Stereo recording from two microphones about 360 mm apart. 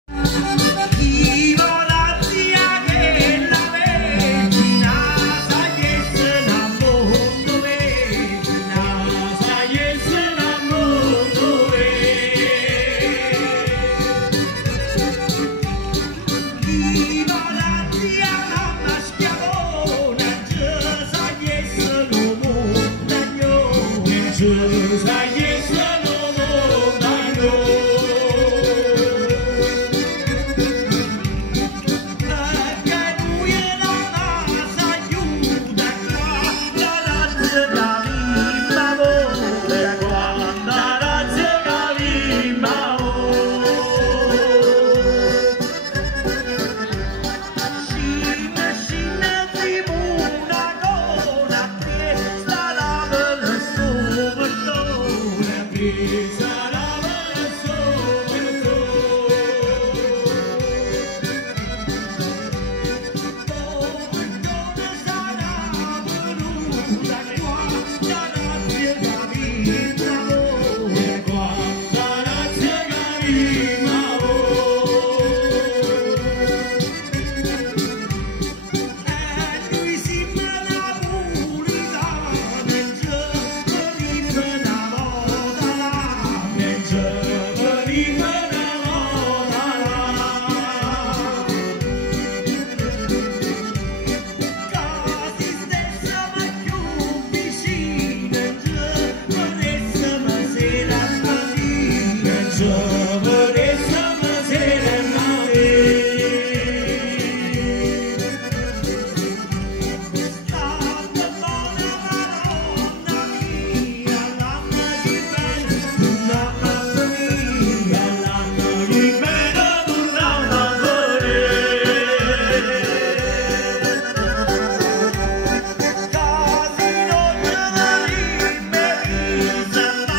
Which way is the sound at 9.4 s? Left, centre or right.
Left.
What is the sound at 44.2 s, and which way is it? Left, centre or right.
Music, centre.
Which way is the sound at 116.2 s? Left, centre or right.
Left.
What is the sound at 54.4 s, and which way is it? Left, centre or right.
Music, left.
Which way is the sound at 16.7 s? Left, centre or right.
Left.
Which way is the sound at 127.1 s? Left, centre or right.
Centre.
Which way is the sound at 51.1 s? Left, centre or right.
Centre.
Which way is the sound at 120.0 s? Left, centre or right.
Centre.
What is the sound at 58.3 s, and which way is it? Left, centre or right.
Music, left.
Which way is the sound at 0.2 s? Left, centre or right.
Left.